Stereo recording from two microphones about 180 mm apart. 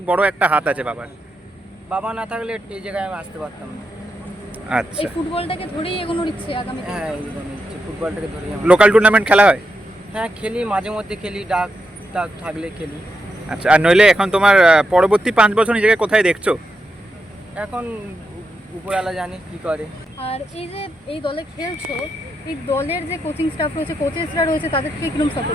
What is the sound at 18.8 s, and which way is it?
Speech, 5° right (ahead or behind).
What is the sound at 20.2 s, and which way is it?
Speech, 35° left (ahead or behind).